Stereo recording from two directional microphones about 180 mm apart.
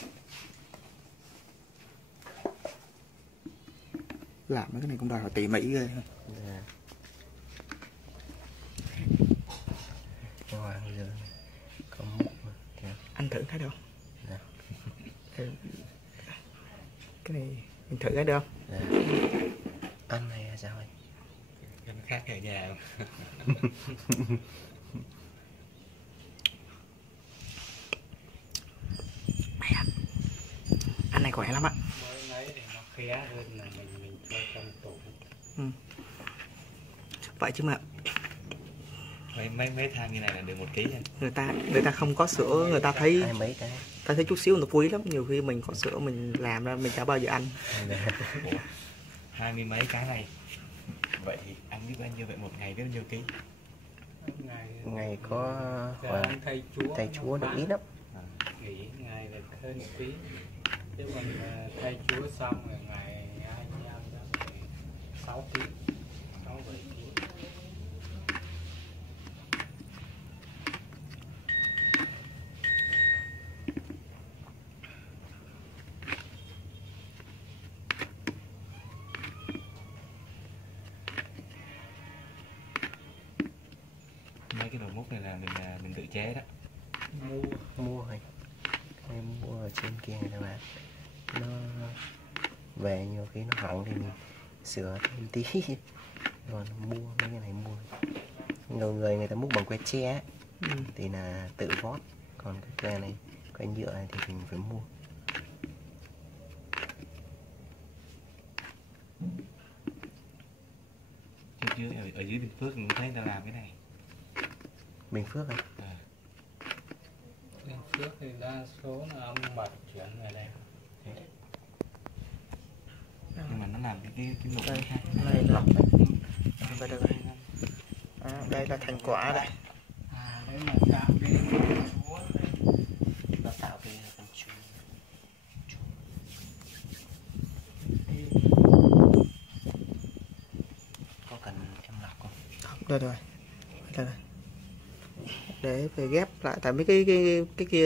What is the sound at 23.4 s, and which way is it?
Speech, centre (ahead or behind).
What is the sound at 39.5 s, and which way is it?
Speech, 50° left (ahead or behind).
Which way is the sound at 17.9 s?
10° left (ahead or behind).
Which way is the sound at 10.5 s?
5° right (ahead or behind).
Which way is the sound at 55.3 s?
10° right (ahead or behind).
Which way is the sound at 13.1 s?
5° left (ahead or behind).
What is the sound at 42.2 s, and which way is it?
Speech, 5° right (ahead or behind).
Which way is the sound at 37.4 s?
Centre (ahead or behind).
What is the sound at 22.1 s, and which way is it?
Speech, 50° left (ahead or behind).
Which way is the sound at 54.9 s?
10° left (ahead or behind).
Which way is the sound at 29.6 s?
Centre (ahead or behind).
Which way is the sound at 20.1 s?
15° right (ahead or behind).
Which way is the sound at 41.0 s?
Centre (ahead or behind).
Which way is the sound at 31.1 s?
Centre (ahead or behind).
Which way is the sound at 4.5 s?
15° left (ahead or behind).